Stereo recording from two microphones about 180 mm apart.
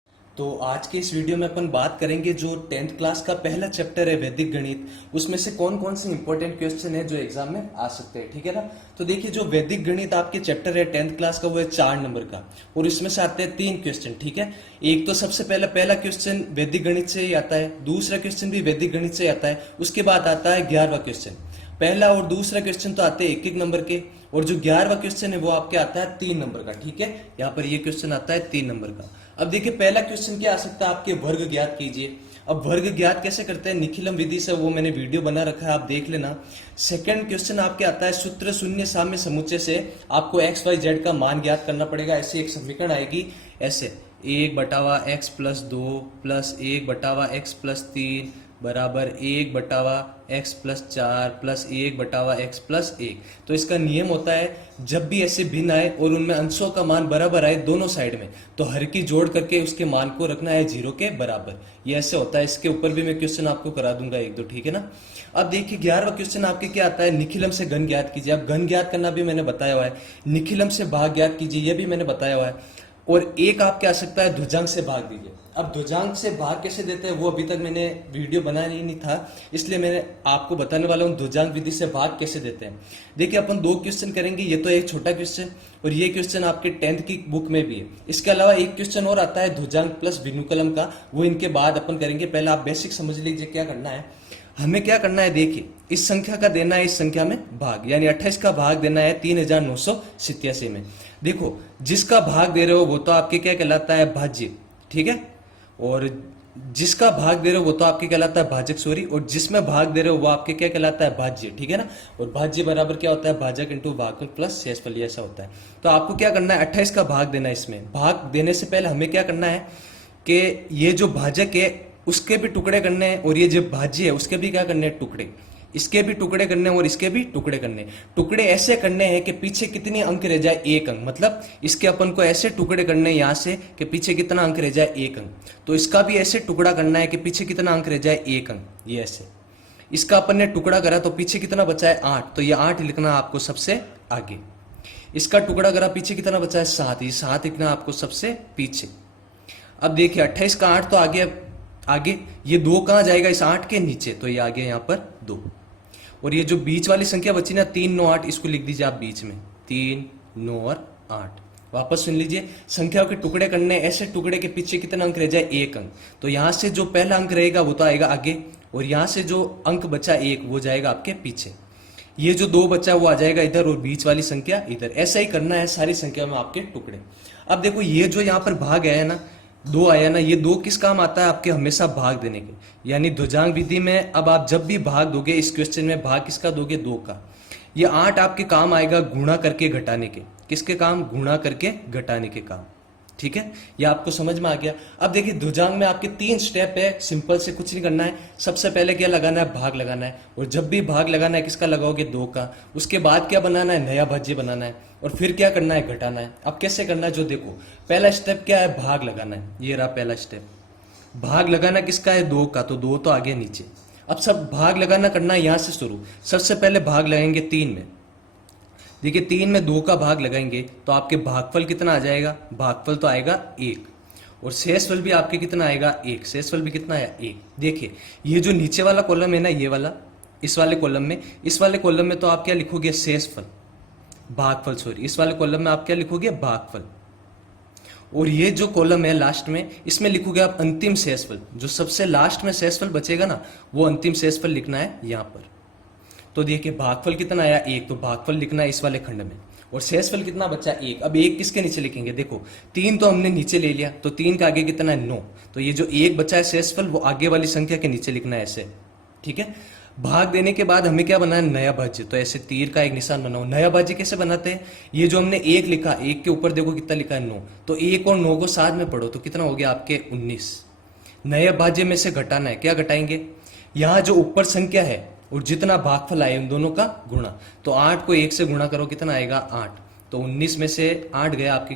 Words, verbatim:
तो आज के इस वीडियो में अपन बात करेंगे जो टेंथ क्लास का पहला चैप्टर है वैदिक गणित, उसमें से कौन कौन से इंपॉर्टेंट क्वेश्चन है जो एग्जाम में आ सकते हैं। ठीक है ना। तो देखिए जो वैदिक गणित आपके चैप्टर है टेंथ क्लास का वो है चार नंबर का, और इसमें से आते हैं तीन क्वेश्चन। ठीक है। एक तो सबसे पहला पहला क्वेश्चन वैदिक गणित से ही आता है, दूसरा क्वेश्चन भी वैदिक गणित से आता है, उसके बाद आता है ग्यारहवां क्वेश्चन। पहला और दूसरा क्वेश्चन तो आते हैं एक एक नंबर के, और जो ग्यारहवां क्वेश्चन है वो आपके आता है तीन नंबर का। ठीक है। यहाँ पर ये क्वेश्चन आता है तीन नंबर का। अब देखिए पहला क्वेश्चन क्या आ सकता है आपके, वर्ग ज्ञात कीजिए। अब वर्ग ज्ञात कैसे करते हैं, निखिलम विधि से, वो मैंने वीडियो बना रखा है, आप देख लेना। सेकंड क्वेश्चन आपके आता है सूत्र शून्य साम्य समुच्चय से आपको एक्स वाई जेड का मान ज्ञात करना पड़ेगा। ऐसे एक समीकरण आएगी, ऐसे एक बटावा एक्स प्लस दो प्लस एक बटावा एक्स प्लस तीन बराबर एक बटावा एक्स प्लस चार प्लस एक बटावा एक्स प्लस एक। तो इसका नियम होता है जब भी ऐसे भिन्न आए और उनमें अंशों का मान बराबर आए दोनों साइड में, तो हर की जोड़ करके उसके मान को रखना है जीरो के बराबर। ये ऐसे होता है। इसके ऊपर भी मैं क्वेश्चन आपको करा दूंगा एक दो। ठीक है ना। अब देखिए ग्यारहवां क्वेश्चन आपके क्या आता है, निखिलम से घन ज्ञात कीजिए। अब घन ज्ञात करना भी मैंने बताया हुआ है, निखिलम से भाग ज्ञात कीजिए, यह भी मैंने बताया हुआ है। और एक आपके आ सकता है ध्वजांक से भाग दीजिए। अब ध्वजांक से भाग कैसे देते हैं वो अभी तक मैंने वीडियो बनाया ही नहीं था, इसलिए मैंने आपको बताने वाला हूं ध्वजांक विधि से भाग कैसे देते हैं। देखिए अपन दो क्वेश्चन करेंगे, ये तो एक छोटा क्वेश्चन और ये क्वेश्चन आपके टेंथ की बुक में भी है। इसके अलावा एक क्वेश्चन और आता है ध्वजांक प्लस विनुकलम का, वो इनके बाद अपन करेंगे। पहले आप बेसिक समझ लीजिए क्या करना है। हमें क्या करना है, देखिए इस संख्या का देना है इस संख्या में भाग, यानी अट्ठाईस का भाग देना है तीन हजार नौ सौ सितयासी में। देखो जिसका भाग दे रहे हो वो तो आपके क्या कहलाता है, भाज्य। ठीक है। और जिसका भाग दे रहे हो वो तो आपके कहलाता है भाजक, सॉरी, और जिसमें भाग दे रहे हो वो आपके क्या कहलाता है, भाज्य। ठीक है ना। और भाज्य बराबर क्या होता है, भाजक इंटू भागफल प्लस शेषफल, ऐसा होता है। तो आपको क्या करना है, अट्ठाईस का भाग देना है। इसमें भाग देने से पहले हमें क्या करना है कि ये जो भाजक है उसके भी टुकड़े करने हैं, और ये जो भाज्य है उसके भी क्या करने हैं, टुकड़े। इसके भी टुकड़े करने और इसके भी टुकड़े करने। टुकड़े ऐसे करने हैं कि पीछे कितने अंक रह जाए, एक अंक। मतलब इसके अपन को ऐसे टुकड़े करने यहां से कि पीछे कितना अंक रह जाए, एक अंक। तो इसका भी ऐसे टुकड़ा करना है कि पीछे कितना अंक रह जाए, एक अंक। ये ऐसे इसका अपन ने टुकड़ा करा तो पीछे कितना बचा है, आठ। तो ये आठ लिखना आपको सबसे आगे। इसका टुकड़ा करा पीछे कितना बचा है, सात। ये सात लिखना आपको सबसे पीछे। अब देखिए अट्ठाईस का आठ तो आगे आगे ये दो कहां जाएगा, इस आठ के नीचे, तो ये आगे यहां पर दो। और ये जो बीच वाली संख्या बची ना तीन नौ आठ, इसको लिख दीजिए आप बीच में, तीन नौ और आठ। वापस सुन लीजिए, संख्याओं के टुकड़े करने, ऐसे टुकड़े के पीछे कितना अंक रह जाए, एक अंक। तो यहां से जो पहला अंक रहेगा वो तो आएगा आगे, और यहां से जो अंक बचा एक वो जाएगा आपके पीछे। ये जो दो बचा वो आ जाएगा इधर, और बीच वाली संख्या इधर। ऐसा ही करना है सारी संख्या में आपके टुकड़े। अब देखो ये जो यहाँ पर भाग आया ना, दो आया ना, ये दो किस काम आता है आपके, हमेशा भाग देने के। यानी ध्वजांक विधि में अब आप जब भी भाग दोगे इस क्वेश्चन में, भाग किसका दोगे, दो का। ये आठ आपके काम आएगा गुणा करके घटाने के। किसके काम, गुणा करके घटाने के काम। ठीक है। ये आपको समझ में आ गया। अब देखिए ध्वजांक में आपके तीन स्टेप है, सिंपल से कुछ नहीं करना है। सबसे पहले क्या लगाना है, भाग लगाना है, और जब भी भाग लगाना है किसका लगाओगे, दो का। उसके बाद क्या बनाना है, नया भाज्य बनाना है, और फिर क्या करना है, घटाना है। अब कैसे करना है, जो देखो पहला स्टेप क्या है, भाग लगाना है। ये रहा पहला स्टेप। भाग लगाना किसका है, दो का, तो दो तो आगे नीचे। अब सब भाग लगाना करना है यहां से शुरू। सबसे पहले भाग लगाएंगे तीन में। देखिए तीन में दो का भाग लगाएंगे तो आपके भागफल कितना आ जाएगा, भागफल तो आएगा एक, और शेषफल भी आपके कितना आएगा, एक। शेषफल भी कितना आया, एक। देखिए ये जो नीचे वाला कॉलम है ना, ये वाला, इस वाले कॉलम में, इस वाले कॉलम में तो आप क्या लिखोगे, शेषफल, भागफल, सॉरी, इस वाले कॉलम में आप क्या लिखोगे, भागफल। और ये जो कॉलम है लास्ट में, इसमें लिखोगे आप अंतिम शेषफल। जो सबसे लास्ट में शेषफल बचेगा ना, वो अंतिम शेषफल लिखना है यहां पर। तो देखिए भागफल कितना आया, एक, तो भागफल लिखना है इस वाले खंड में, और शेषफल कितना बचा, एक। अब एक किसके नीचे लिखेंगे, देखो तीन तो हमने नीचे ले लिया, तो तीन का आगे कितना है, नौ। तो ये जो एक बचा है शेषफल, वो आगे वाली संख्या के नीचे लिखना है ऐसे। ठीक है। भाग देने के बाद हमें क्या बनाना है, नया भाज्य। तो ऐसे तीर का एक निशान बनाओ। नया भाज्य कैसे बनाते हैं, ये जो हमने एक लिखा, एक के ऊपर देखो कितना लिखा है, नौ। तो एक और नौ को साथ में पढ़ो तो कितना हो गया आपके, उन्नीस। नए भाज्य में से घटाना है, क्या घटाएंगे, यहाँ जो ऊपर संख्या है और जितना भागफल आए उन दोनों का गुणा। तो आठ को एक से गुणा करो, कितना आएगा, आठ। तो उन्नीस में से आठ गया आपके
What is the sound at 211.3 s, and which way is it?
A man's voice, 55° right (ahead or behind).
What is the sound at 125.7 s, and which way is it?
Speech, 50° right (ahead or behind).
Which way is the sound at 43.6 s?
50° right (ahead or behind).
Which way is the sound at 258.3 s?
50° right (ahead or behind).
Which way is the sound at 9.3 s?
35° right (ahead or behind).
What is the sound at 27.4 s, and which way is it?
Speech, 50° right (ahead or behind).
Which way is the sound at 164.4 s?
40° right (ahead or behind).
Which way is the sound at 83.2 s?
45° right (ahead or behind).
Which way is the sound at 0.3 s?
25° right (ahead or behind).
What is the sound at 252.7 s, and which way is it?
A man's voice, 55° right (ahead or behind).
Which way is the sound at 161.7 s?
45° right (ahead or behind).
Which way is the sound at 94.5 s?
50° right (ahead or behind).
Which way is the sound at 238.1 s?
55° right (ahead or behind).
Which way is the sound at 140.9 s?
50° right (ahead or behind).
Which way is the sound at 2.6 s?
30° right (ahead or behind).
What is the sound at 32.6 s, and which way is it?
Speech, 45° right (ahead or behind).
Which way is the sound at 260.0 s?
55° right (ahead or behind).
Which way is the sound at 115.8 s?
50° right (ahead or behind).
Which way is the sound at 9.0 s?
20° right (ahead or behind).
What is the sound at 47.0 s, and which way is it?
Speech, 55° right (ahead or behind).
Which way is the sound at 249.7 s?
45° right (ahead or behind).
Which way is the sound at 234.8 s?
60° right (ahead or behind).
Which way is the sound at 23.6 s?
35° right (ahead or behind).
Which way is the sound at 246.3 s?
55° right (ahead or behind).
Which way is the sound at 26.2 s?
25° right (ahead or behind).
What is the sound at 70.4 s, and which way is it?
A man's voice, 45° right (ahead or behind).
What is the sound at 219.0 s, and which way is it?
Speech, 60° right (ahead or behind).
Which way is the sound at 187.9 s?
55° right (ahead or behind).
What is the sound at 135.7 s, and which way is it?
Speech, 55° right (ahead or behind).